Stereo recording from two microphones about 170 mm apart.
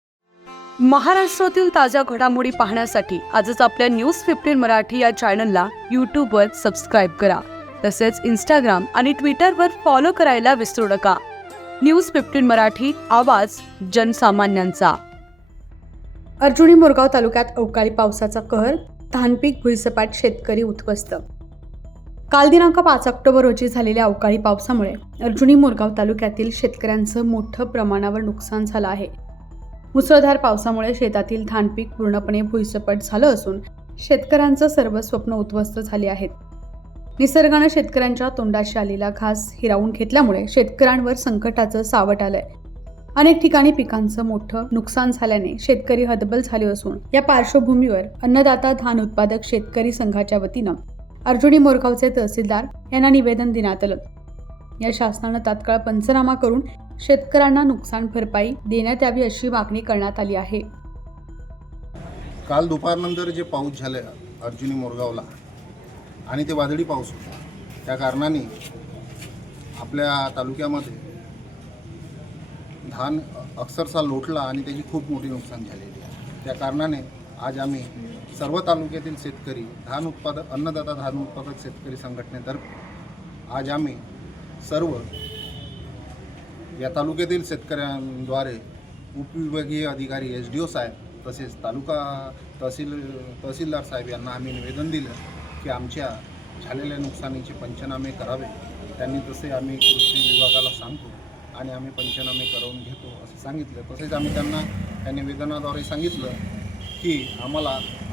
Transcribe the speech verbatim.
महाराष्ट्रातील ताज्या घडामोडी पाहण्यासाठी आजच आपल्या न्यूज फिफ्टीन मराठी या चॅनलला यूट्यूबवर सबस्क्राईब करा. तसेच इंस्टाग्राम आणि ट्विटरवर फॉलो करायला विसरू नका. न्यूज फिफ्टीन मराठी, आवाज जनसामान्यांचा. अर्जुनी मोरगाव तालुक्यात अवकाळी पावसाचा कहर, धानपीक भुईसपाट, शेतकरी उद्ध्वस्त. काल दिनांक पाच ऑक्टोबर रोजी झालेल्या अवकाळी पावसामुळे अर्जुनी मोरगाव तालुक्यातील शेतकऱ्यांचं मोठं प्रमाणावर नुकसान झालं आहे. मुसळधार पावसामुळे शेतातील धानपीक पूर्णपणे भुईसपाट झालं असून शेतकऱ्यांचं सर्व स्वप्न उद्ध्वस्त झाले आहेत. निसर्गानं शेतकऱ्यांच्या तोंडाशी आलेला घास हिरावून घेतल्यामुळे शेतकऱ्यांवर संकटाचं सावट आलंय. अनेक ठिकाणी पिकांचं मोठं नुकसान झाल्याने शेतकरी हतबल झाले असून या पार्श्वभूमीवर अन्नदाता धान उत्पादक शेतकरी संघाच्या वतीनं अर्जुनी मोरगावचे तहसीलदार यांना निवेदन देण्यात आलं. या शासनानं तात्काळ पंचनामा करून शेतकऱ्यांना नुकसान भरपाई देण्यात यावी अशी मागणी करण्यात आली आहे. काल दुपारनंतर जे पाऊस झाले अर्जुनी मोरगावला आणि ते वादळी पाऊस होता, त्या कारणाने आपल्या तालुक्यामध्ये धान अक्षरशः लोटला आणि त्याची खूप मोठी नुकसान झालेली आहे. त्या कारणाने आज आम्ही सर्व तालुक्यातील शेतकरी धान उत्पादक अन्नदाता धान उत्पादक शेतकरी संघटनेतर्फे आज आम्ही सर्व या तालुक्यातील शेतकऱ्यांद्वारे उपविभागीय अधिकारी एस डी ओ साहेब तसेच तालुका तहसील तहसीलदार साहेब यांना आम्ही निवेदन दिलं की आमच्या झालेल्या नुकसानीचे पंचनामे करावे. त्यांनी तसे आम्ही कृषी विभागाला सांगतो आणि आम्ही पंचनामे करून घेतो असं सांगितलं. तसेच आम्ही त्यांना त्या निवेदनाद्वारे सांगितलं की आम्हाला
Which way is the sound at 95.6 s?
5° left (ahead or behind).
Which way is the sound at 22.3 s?
20° right (ahead or behind).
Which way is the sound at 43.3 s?
20° right (ahead or behind).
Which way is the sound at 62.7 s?
25° left (ahead or behind).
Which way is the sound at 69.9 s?
Centre (ahead or behind).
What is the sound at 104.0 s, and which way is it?
A man's voice, 10° left (ahead or behind).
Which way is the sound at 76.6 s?
5° left (ahead or behind).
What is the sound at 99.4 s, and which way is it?
Speech, 5° left (ahead or behind).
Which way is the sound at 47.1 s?
45° right (ahead or behind).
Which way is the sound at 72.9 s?
5° left (ahead or behind).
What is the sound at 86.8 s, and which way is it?
A man's voice, 5° left (ahead or behind).